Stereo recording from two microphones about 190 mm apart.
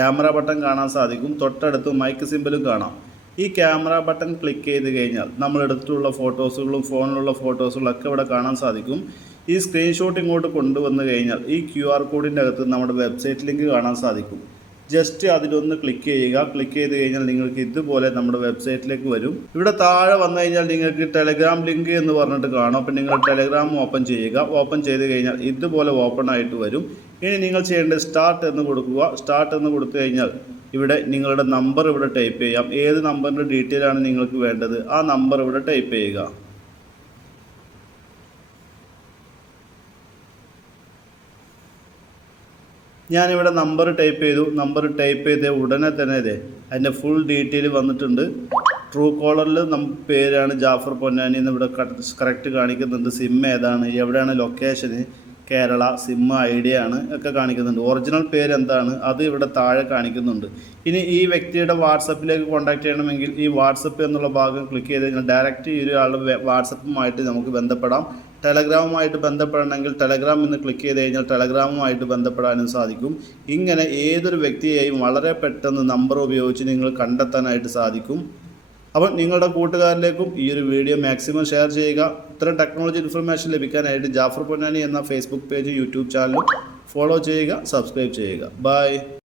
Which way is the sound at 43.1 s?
10° right (ahead or behind).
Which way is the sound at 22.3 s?
10° right (ahead or behind).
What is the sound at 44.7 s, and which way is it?
A man's voice, 10° right (ahead or behind).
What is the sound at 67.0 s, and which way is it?
A man's voice, 15° right (ahead or behind).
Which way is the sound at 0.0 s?
10° right (ahead or behind).